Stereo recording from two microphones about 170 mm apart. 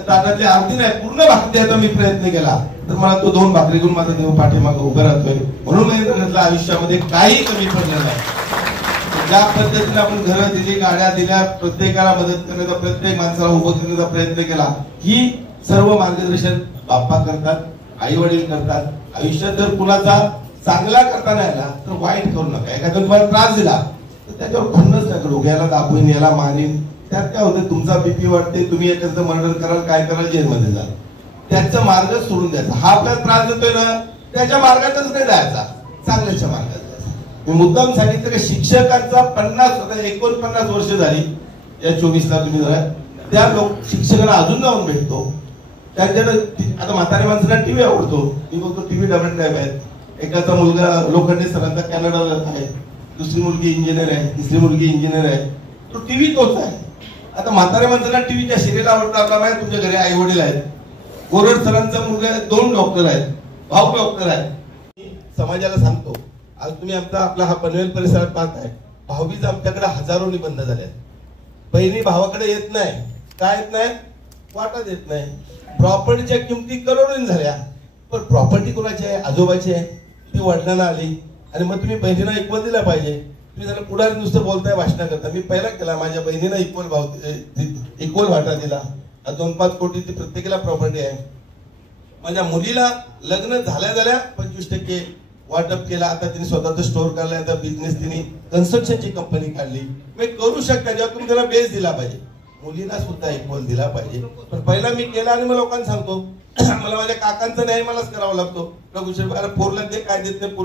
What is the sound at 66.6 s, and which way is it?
A man's voice, 20° right (ahead or behind).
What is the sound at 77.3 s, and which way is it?
A man's voice, 25° right (ahead or behind).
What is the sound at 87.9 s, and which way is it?
A man's voice, 20° right (ahead or behind).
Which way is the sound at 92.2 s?
25° right (ahead or behind).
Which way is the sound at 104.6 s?
25° right (ahead or behind).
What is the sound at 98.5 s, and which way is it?
A man's voice, 35° right (ahead or behind).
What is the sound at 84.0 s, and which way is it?
A man's voice, 20° right (ahead or behind).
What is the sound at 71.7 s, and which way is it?
A man's voice, 15° right (ahead or behind).